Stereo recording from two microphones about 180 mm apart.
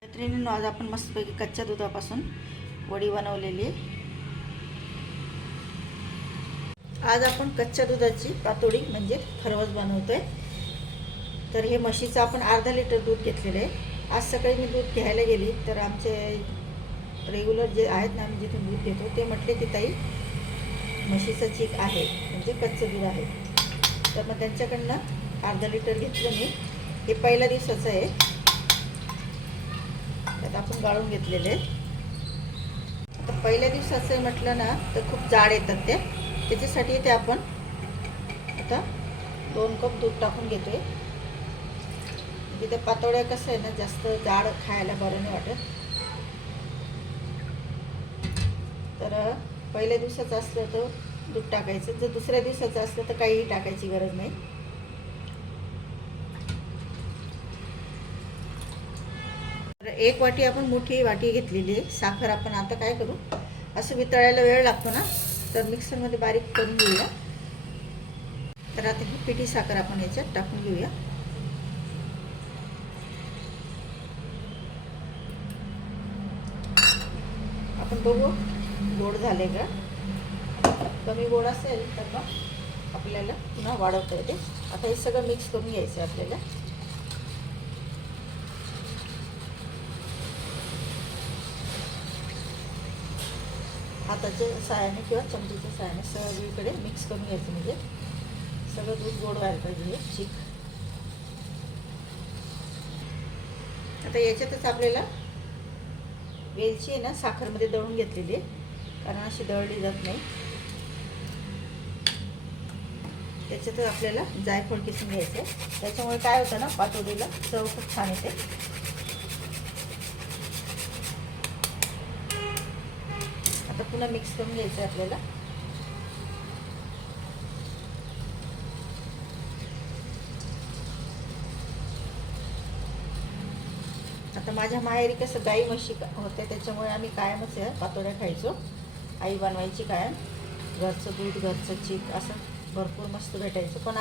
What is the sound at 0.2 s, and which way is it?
A woman's voice, 10° right (ahead or behind).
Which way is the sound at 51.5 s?
40° left (ahead or behind).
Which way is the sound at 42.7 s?
35° left (ahead or behind).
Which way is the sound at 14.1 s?
40° left (ahead or behind).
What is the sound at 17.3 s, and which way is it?
A woman's voice, 35° left (ahead or behind).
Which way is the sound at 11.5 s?
40° left (ahead or behind).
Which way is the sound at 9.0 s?
40° left (ahead or behind).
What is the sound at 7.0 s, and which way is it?
A woman's voice, 50° left (ahead or behind).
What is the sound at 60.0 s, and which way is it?
A woman's voice, 55° left (ahead or behind).